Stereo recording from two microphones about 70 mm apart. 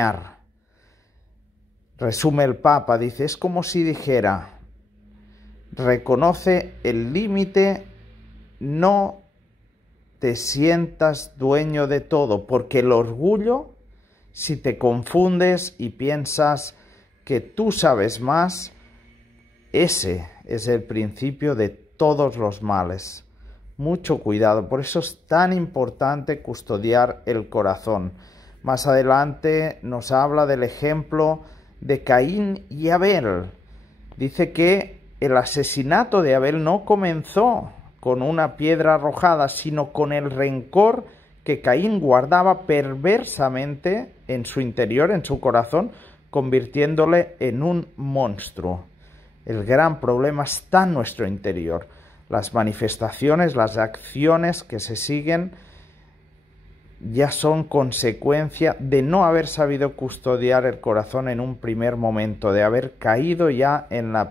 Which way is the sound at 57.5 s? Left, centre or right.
Left.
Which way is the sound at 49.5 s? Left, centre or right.
Left.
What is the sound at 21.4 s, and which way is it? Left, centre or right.
Speech, left.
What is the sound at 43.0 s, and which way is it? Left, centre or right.
Speech, left.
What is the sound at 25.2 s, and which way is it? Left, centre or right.
Speech, left.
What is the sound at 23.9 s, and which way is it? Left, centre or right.
Speech, left.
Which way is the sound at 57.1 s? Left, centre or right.
Left.